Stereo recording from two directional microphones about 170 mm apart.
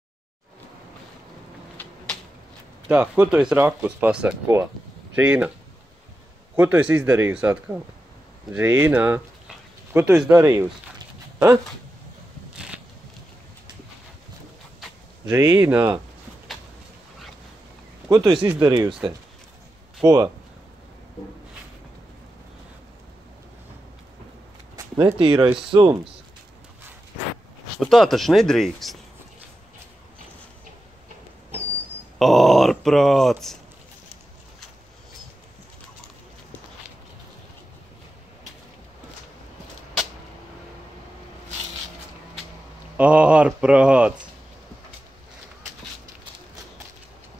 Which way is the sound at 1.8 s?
10° left (ahead or behind).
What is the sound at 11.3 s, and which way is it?
Speech, 5° right (ahead or behind).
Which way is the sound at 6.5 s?
10° right (ahead or behind).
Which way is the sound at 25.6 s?
30° right (ahead or behind).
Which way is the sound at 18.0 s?
20° right (ahead or behind).